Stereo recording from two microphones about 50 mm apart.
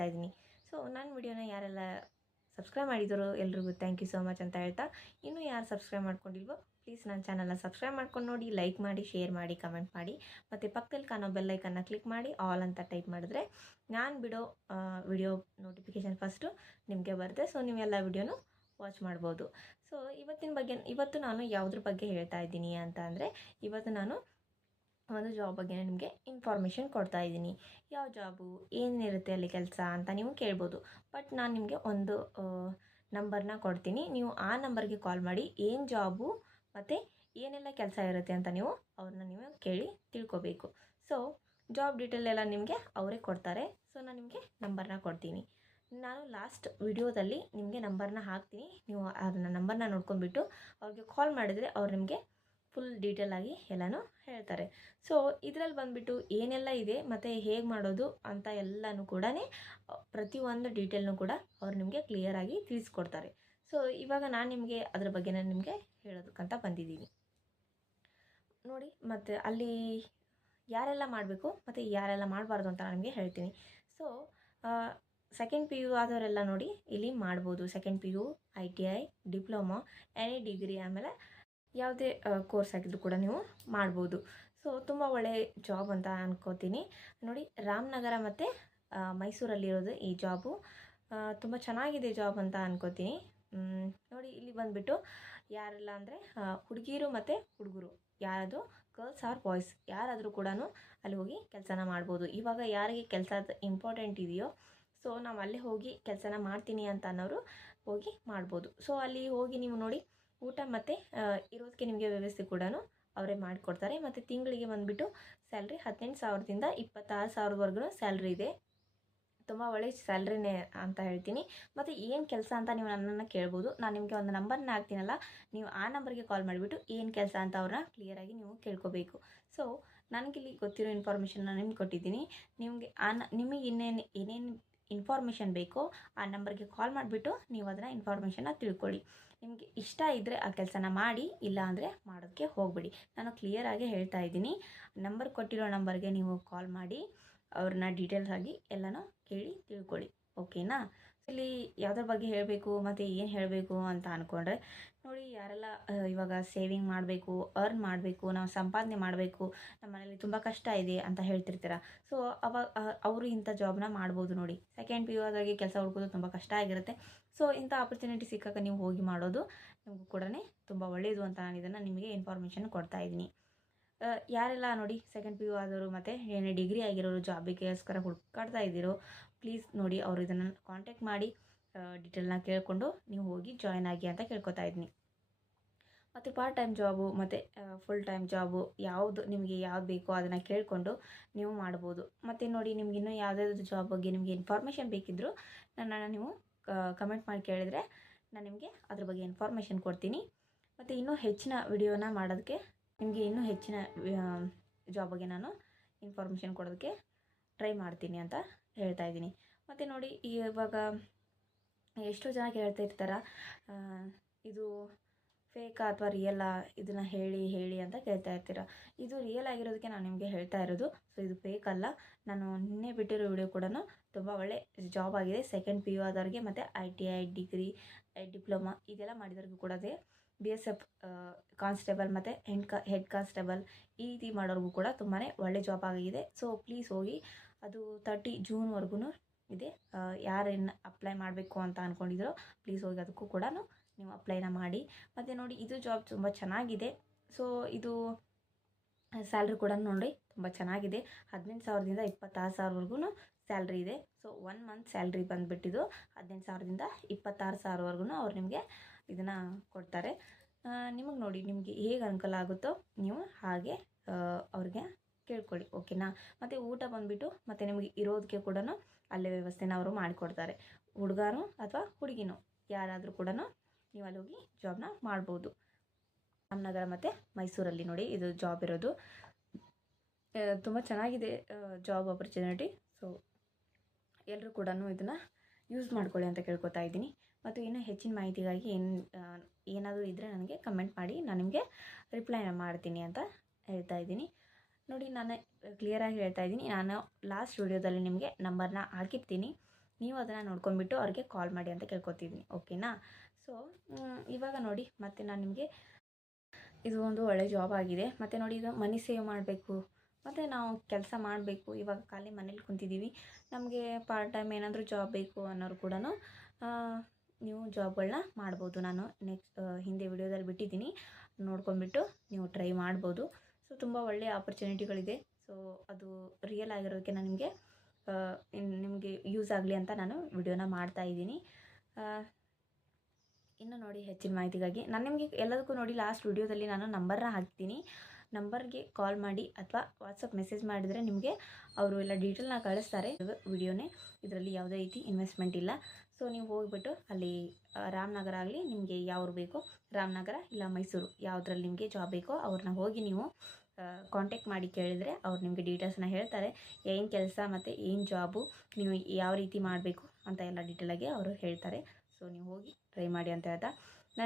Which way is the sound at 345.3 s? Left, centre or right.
Centre.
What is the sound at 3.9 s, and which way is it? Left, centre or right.
Speech, left.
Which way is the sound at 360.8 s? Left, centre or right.
Left.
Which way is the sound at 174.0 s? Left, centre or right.
Left.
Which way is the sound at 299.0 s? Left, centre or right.
Left.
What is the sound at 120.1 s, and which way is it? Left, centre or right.
Speech, left.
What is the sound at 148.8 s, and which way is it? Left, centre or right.
Speech, centre.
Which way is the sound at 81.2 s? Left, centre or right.
Left.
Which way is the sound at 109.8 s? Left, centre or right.
Centre.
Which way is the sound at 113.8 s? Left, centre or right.
Centre.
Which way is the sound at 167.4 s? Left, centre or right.
Left.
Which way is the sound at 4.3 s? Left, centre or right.
Centre.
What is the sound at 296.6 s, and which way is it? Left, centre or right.
Speech, centre.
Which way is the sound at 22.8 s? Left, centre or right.
Centre.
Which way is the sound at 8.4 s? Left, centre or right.
Left.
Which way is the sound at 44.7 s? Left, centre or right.
Centre.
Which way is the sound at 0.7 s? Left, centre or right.
Left.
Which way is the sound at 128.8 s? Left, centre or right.
Left.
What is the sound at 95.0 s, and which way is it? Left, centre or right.
A woman's voice, left.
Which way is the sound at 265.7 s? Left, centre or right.
Left.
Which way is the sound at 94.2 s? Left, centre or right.
Centre.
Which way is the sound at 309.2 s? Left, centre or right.
Centre.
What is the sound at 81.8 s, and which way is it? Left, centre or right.
Speech, centre.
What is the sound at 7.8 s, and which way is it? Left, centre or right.
Speech, centre.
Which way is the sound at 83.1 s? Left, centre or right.
Left.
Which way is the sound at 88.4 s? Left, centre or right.
Left.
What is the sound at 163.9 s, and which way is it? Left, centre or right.
Speech, centre.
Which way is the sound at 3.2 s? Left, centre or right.
Left.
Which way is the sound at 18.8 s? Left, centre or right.
Centre.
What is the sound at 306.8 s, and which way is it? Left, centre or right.
A woman's voice, left.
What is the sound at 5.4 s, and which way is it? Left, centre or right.
Speech, left.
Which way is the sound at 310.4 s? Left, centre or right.
Left.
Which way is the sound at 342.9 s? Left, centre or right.
Centre.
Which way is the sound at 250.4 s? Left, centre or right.
Left.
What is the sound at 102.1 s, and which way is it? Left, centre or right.
A woman's voice, centre.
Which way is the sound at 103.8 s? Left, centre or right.
Centre.